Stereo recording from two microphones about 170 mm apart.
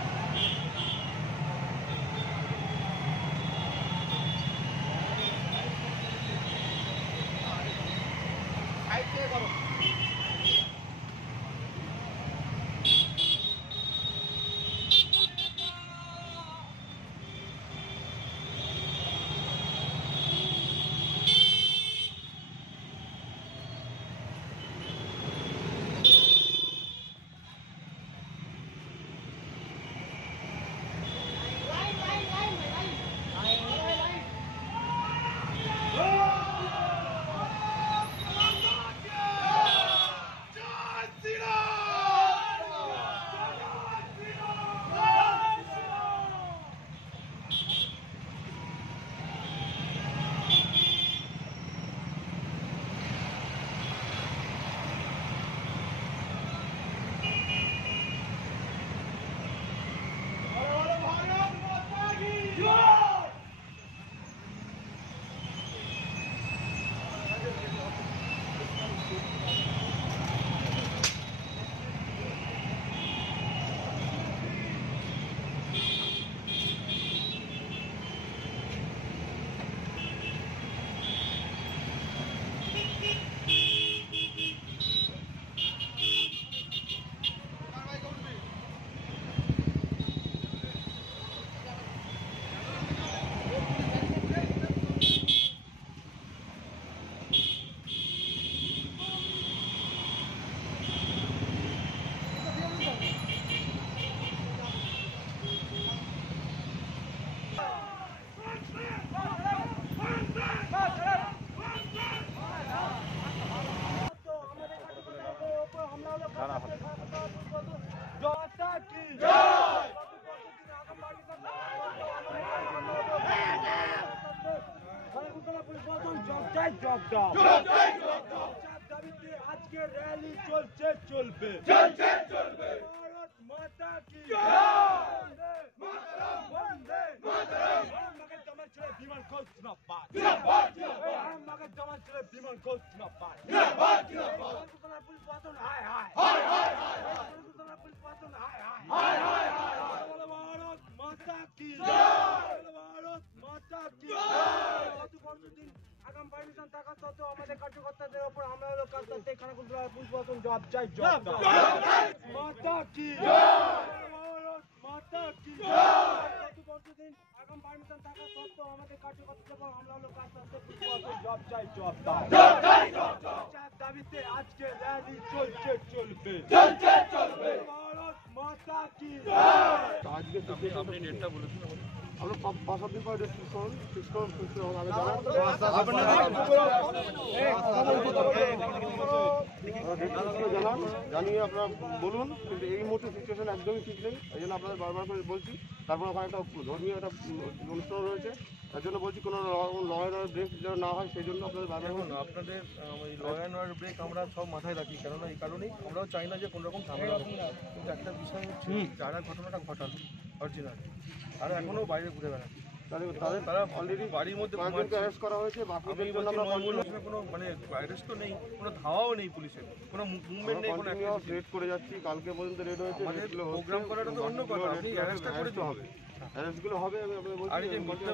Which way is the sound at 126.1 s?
90° left.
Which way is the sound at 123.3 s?
50° left (ahead or behind).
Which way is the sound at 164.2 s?
25° left (ahead or behind).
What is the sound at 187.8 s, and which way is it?
Speech, 5° right (ahead or behind).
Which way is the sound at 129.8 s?
55° left (ahead or behind).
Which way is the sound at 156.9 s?
20° left (ahead or behind).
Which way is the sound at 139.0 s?
35° left (ahead or behind).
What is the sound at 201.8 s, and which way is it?
Speech, 15° right (ahead or behind).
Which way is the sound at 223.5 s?
15° right (ahead or behind).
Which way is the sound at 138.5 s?
55° left (ahead or behind).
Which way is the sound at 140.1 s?
45° left (ahead or behind).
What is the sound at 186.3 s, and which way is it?
Speech, 25° left (ahead or behind).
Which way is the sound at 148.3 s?
20° left (ahead or behind).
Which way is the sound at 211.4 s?
20° right (ahead or behind).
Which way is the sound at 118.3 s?
20° left (ahead or behind).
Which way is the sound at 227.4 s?
15° right (ahead or behind).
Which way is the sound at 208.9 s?
20° right (ahead or behind).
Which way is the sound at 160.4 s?
25° left (ahead or behind).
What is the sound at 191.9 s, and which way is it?
Speech, 10° left (ahead or behind).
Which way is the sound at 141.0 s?
30° left (ahead or behind).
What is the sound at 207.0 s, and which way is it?
Speech, 55° left (ahead or behind).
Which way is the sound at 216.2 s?
5° right (ahead or behind).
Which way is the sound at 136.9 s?
90° left.